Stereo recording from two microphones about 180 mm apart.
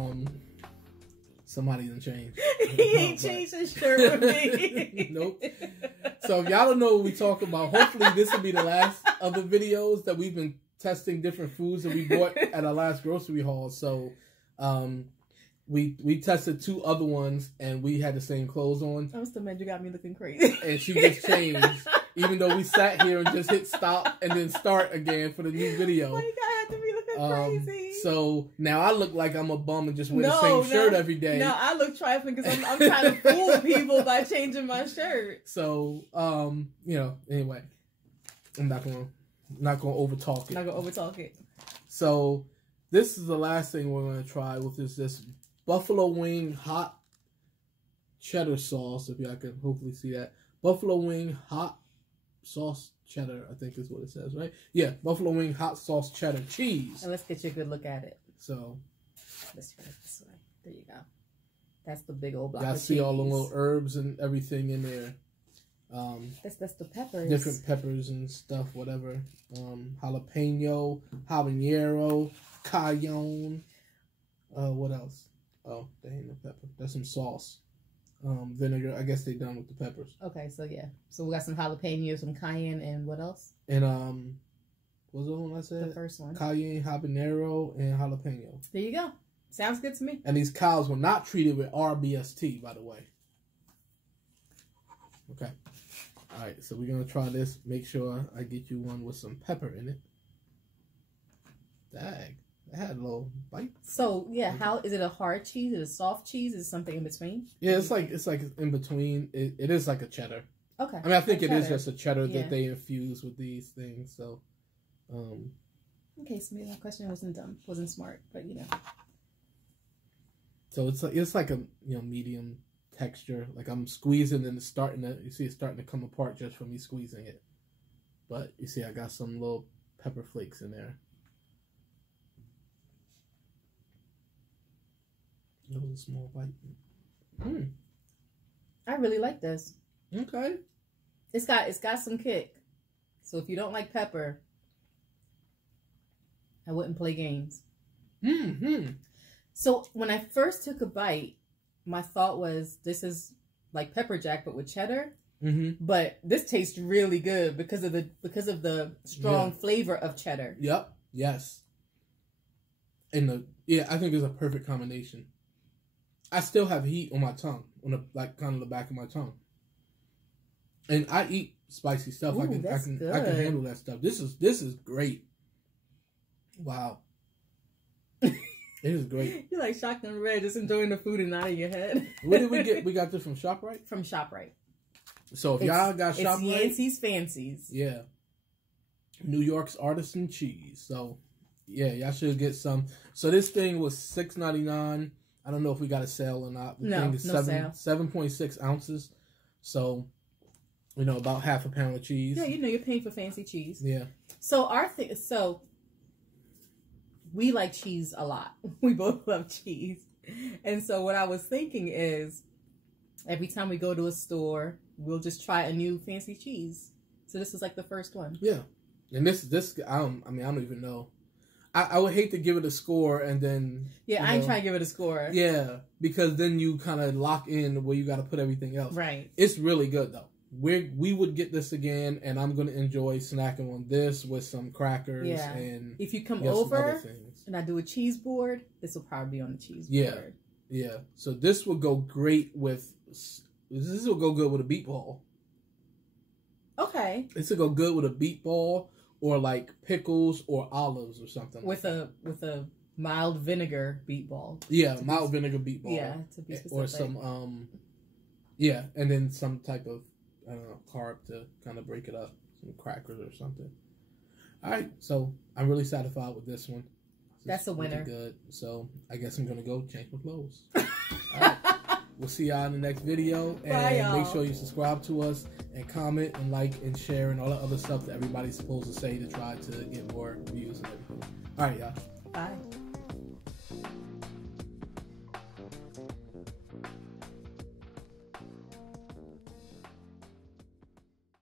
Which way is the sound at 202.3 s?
15° left (ahead or behind).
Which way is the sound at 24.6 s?
20° right (ahead or behind).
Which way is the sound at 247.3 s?
20° right (ahead or behind).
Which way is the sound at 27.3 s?
10° left (ahead or behind).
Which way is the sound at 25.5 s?
15° left (ahead or behind).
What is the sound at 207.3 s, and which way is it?
A woman's voice, 10° left (ahead or behind).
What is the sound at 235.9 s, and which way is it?
Speech, 15° left (ahead or behind).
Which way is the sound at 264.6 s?
15° right (ahead or behind).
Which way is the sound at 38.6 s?
10° right (ahead or behind).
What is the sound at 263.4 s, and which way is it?
Speech, 15° right (ahead or behind).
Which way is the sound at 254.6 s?
20° right (ahead or behind).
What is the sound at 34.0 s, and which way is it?
A woman's voice, 10° left (ahead or behind).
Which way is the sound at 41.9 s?
15° right (ahead or behind).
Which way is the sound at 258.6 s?
20° right (ahead or behind).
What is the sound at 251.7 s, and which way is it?
Speech, 10° left (ahead or behind).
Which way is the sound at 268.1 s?
20° right (ahead or behind).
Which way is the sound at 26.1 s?
15° left (ahead or behind).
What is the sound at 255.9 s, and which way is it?
Speech, 15° left (ahead or behind).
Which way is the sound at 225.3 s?
15° right (ahead or behind).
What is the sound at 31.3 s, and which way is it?
A woman's voice, 10° left (ahead or behind).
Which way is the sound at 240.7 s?
20° right (ahead or behind).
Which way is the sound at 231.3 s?
20° right (ahead or behind).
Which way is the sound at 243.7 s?
15° right (ahead or behind).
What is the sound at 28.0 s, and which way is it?
Speech, 15° right (ahead or behind).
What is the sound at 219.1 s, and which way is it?
Speech, 20° right (ahead or behind).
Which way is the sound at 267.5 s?
15° left (ahead or behind).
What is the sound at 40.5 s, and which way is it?
A woman's voice, 15° left (ahead or behind).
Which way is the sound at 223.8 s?
10° left (ahead or behind).